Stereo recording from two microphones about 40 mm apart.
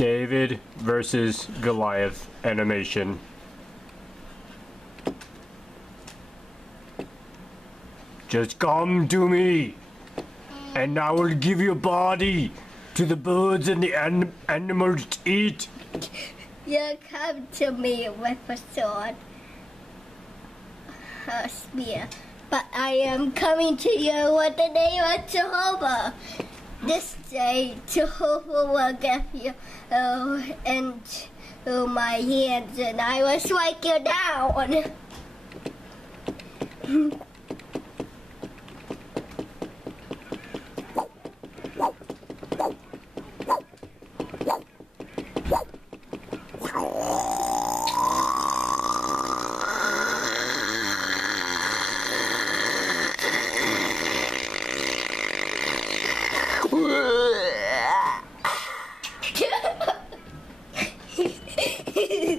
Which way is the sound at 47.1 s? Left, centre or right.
Centre.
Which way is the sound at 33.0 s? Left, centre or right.
Left.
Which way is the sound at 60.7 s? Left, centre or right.
Centre.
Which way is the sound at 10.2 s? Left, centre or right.
Centre.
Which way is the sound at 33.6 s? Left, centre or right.
Centre.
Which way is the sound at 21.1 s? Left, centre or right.
Centre.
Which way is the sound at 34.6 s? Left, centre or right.
Centre.